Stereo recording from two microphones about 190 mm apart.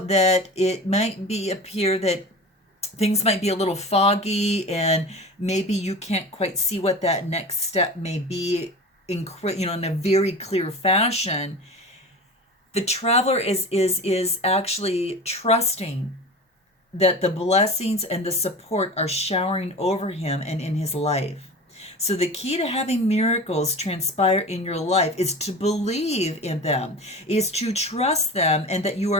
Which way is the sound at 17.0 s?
35° left (ahead or behind).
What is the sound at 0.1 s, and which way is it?
Speech, 35° left (ahead or behind).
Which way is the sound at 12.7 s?
35° left (ahead or behind).